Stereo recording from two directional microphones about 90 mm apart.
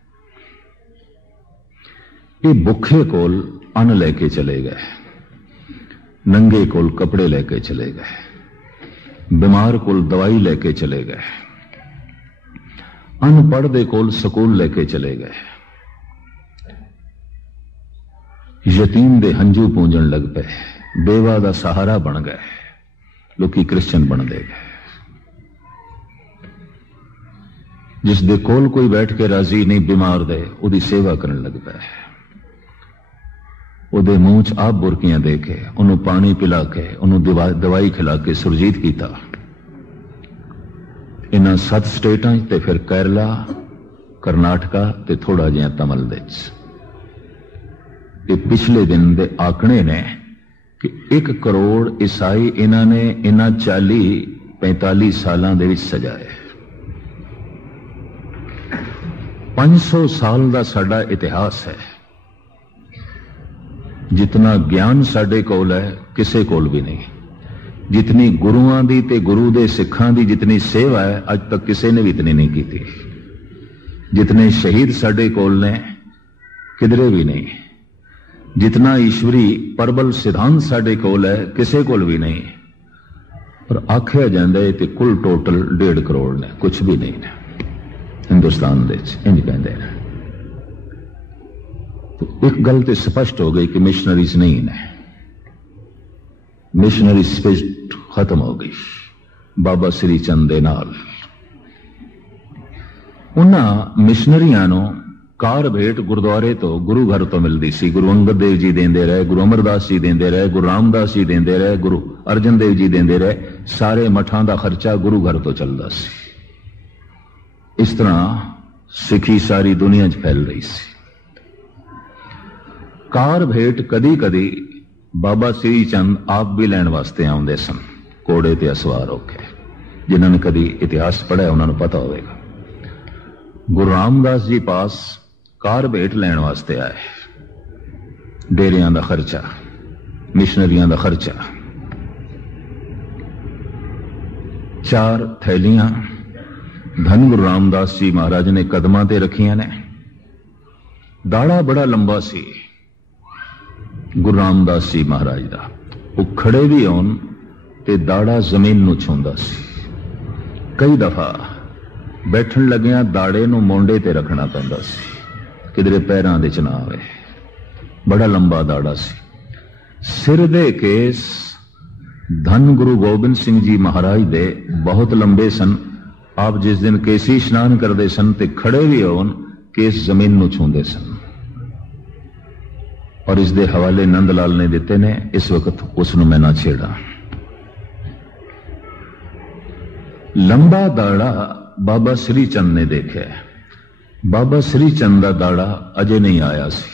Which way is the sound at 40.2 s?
40° left (ahead or behind).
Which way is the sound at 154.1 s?
35° left (ahead or behind).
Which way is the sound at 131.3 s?
35° left (ahead or behind).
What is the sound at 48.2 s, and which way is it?
Speech, 40° left (ahead or behind).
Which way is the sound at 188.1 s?
35° left (ahead or behind).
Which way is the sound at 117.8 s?
40° left (ahead or behind).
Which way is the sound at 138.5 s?
35° left (ahead or behind).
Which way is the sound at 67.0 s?
30° left (ahead or behind).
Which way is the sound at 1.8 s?
35° left (ahead or behind).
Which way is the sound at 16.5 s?
40° left (ahead or behind).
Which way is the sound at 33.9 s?
40° left (ahead or behind).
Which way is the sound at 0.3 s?
35° left (ahead or behind).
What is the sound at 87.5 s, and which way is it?
Music, 30° left (ahead or behind).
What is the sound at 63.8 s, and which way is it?
Speech, 35° left (ahead or behind).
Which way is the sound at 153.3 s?
30° left (ahead or behind).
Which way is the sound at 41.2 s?
30° left (ahead or behind).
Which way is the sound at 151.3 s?
30° left (ahead or behind).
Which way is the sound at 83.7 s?
40° left (ahead or behind).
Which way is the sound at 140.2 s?
35° left (ahead or behind).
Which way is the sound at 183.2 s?
40° left (ahead or behind).